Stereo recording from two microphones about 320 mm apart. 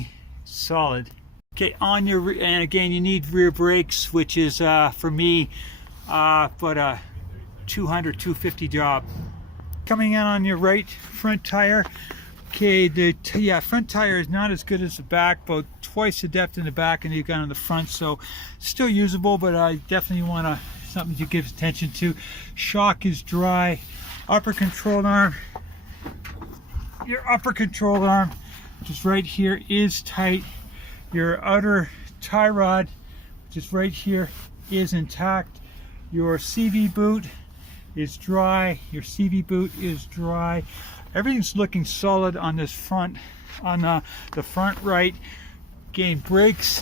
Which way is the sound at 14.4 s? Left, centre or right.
Left.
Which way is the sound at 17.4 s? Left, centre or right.
Left.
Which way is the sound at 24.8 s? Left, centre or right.
Centre.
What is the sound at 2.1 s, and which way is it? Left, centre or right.
Speech, left.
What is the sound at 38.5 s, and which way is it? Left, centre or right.
Speech, centre.